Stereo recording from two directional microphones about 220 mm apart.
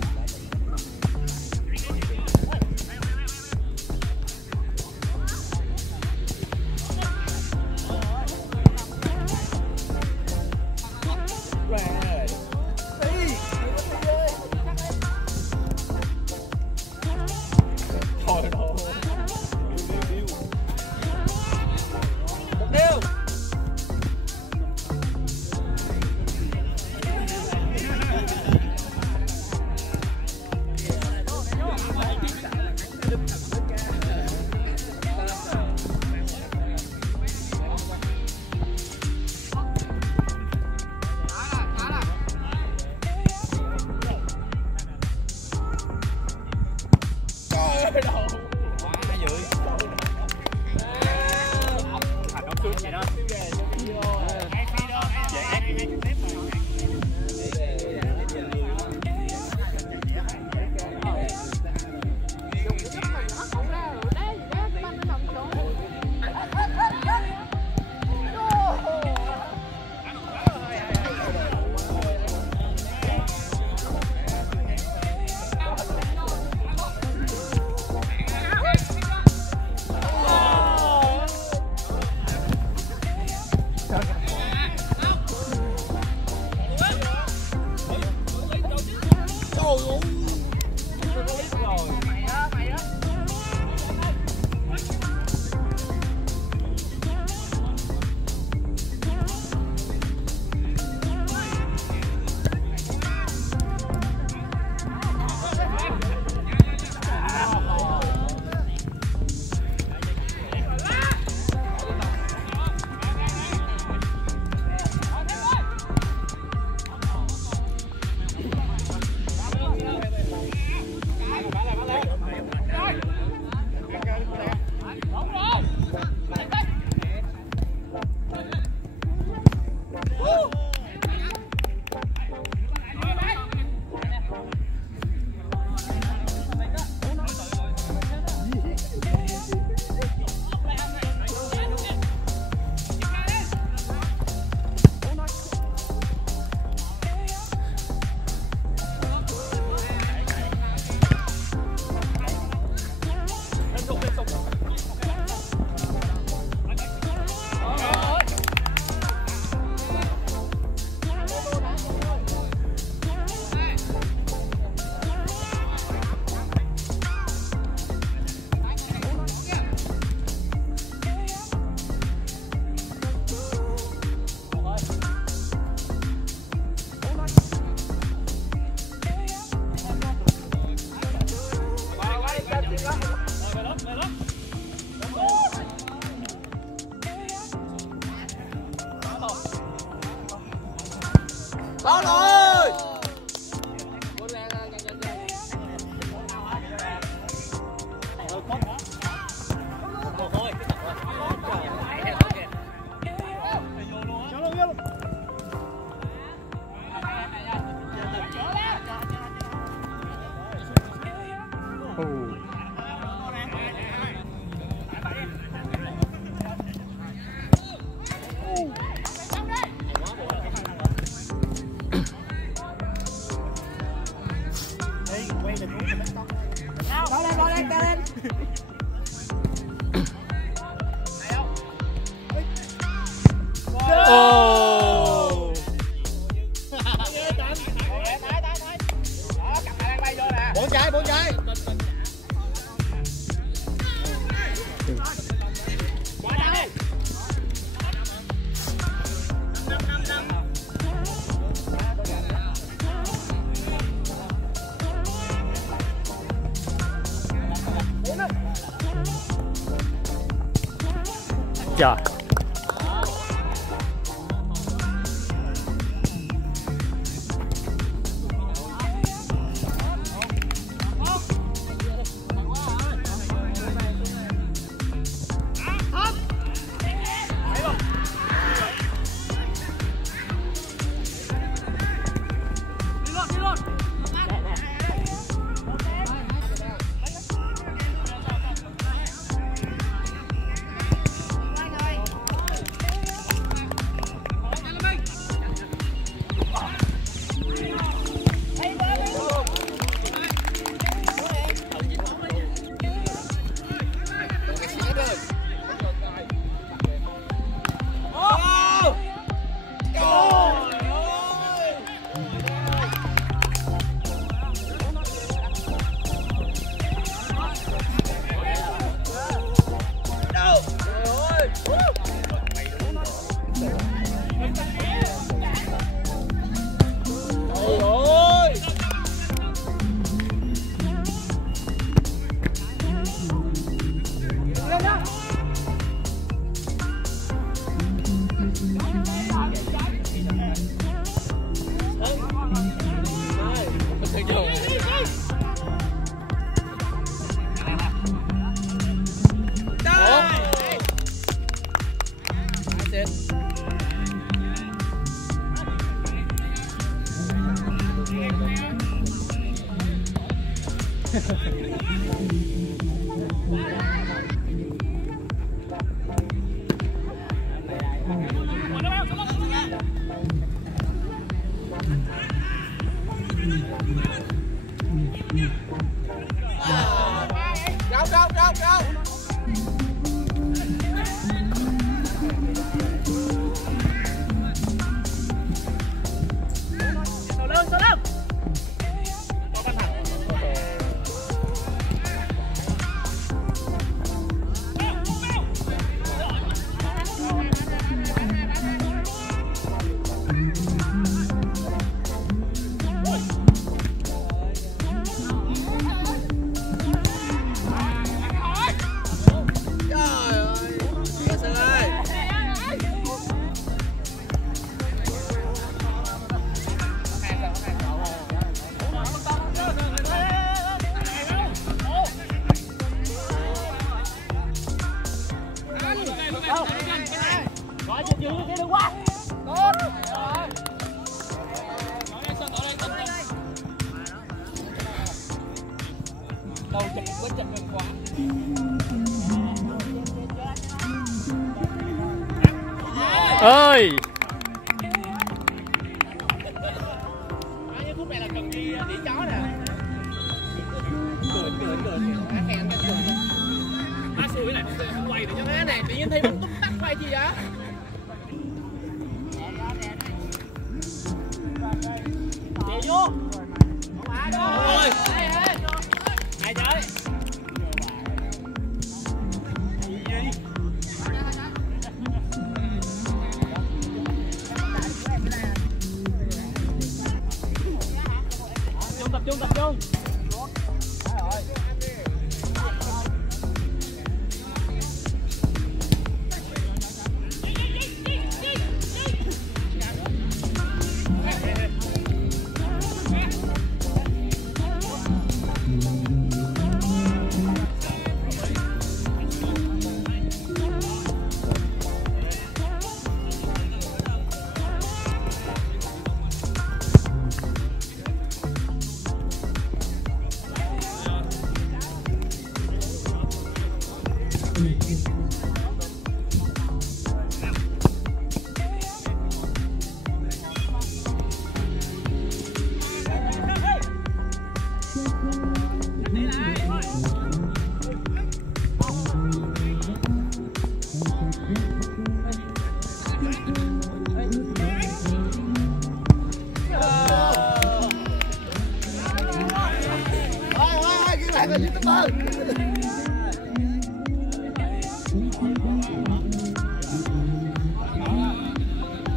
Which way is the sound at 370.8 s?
Centre (ahead or behind).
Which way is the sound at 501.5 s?
Centre (ahead or behind).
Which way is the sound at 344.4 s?
15° left (ahead or behind).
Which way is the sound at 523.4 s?
30° left (ahead or behind).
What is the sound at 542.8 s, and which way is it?
Music, centre (ahead or behind).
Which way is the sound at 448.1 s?
35° left (ahead or behind).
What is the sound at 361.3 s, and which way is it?
Speech, 50° left (ahead or behind).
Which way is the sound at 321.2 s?
40° left (ahead or behind).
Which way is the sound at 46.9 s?
10° left (ahead or behind).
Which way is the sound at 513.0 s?
Centre (ahead or behind).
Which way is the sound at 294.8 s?
45° right (ahead or behind).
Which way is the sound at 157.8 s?
25° left (ahead or behind).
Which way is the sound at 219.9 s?
20° right (ahead or behind).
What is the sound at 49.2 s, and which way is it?
Music, 50° left (ahead or behind).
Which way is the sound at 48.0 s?
45° left (ahead or behind).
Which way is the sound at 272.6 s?
Centre (ahead or behind).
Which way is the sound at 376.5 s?
25° left (ahead or behind).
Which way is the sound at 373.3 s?
50° left (ahead or behind).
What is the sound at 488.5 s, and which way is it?
Music, centre (ahead or behind).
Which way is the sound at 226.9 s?
15° left (ahead or behind).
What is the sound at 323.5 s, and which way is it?
Music, centre (ahead or behind).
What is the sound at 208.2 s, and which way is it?
Music, 35° right (ahead or behind).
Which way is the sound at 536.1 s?
15° left (ahead or behind).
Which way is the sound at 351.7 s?
35° left (ahead or behind).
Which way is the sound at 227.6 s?
45° right (ahead or behind).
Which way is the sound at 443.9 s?
25° left (ahead or behind).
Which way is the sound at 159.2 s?
Centre (ahead or behind).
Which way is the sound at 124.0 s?
40° right (ahead or behind).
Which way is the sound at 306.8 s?
Centre (ahead or behind).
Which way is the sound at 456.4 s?
50° left (ahead or behind).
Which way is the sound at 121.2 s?
35° right (ahead or behind).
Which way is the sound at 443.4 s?
5° left (ahead or behind).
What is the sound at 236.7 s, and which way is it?
Music, 30° left (ahead or behind).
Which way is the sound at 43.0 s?
Centre (ahead or behind).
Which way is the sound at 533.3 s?
Centre (ahead or behind).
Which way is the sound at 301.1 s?
30° right (ahead or behind).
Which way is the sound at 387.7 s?
40° right (ahead or behind).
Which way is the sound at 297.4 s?
40° right (ahead or behind).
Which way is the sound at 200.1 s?
35° right (ahead or behind).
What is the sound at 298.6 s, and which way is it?
Music, 30° right (ahead or behind).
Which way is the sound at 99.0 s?
Centre (ahead or behind).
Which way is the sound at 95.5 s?
Centre (ahead or behind).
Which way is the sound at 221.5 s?
5° left (ahead or behind).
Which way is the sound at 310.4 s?
40° left (ahead or behind).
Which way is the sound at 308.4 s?
35° left (ahead or behind).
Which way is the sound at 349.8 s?
30° left (ahead or behind).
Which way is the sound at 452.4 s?
50° left (ahead or behind).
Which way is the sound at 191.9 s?
15° left (ahead or behind).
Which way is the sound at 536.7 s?
40° left (ahead or behind).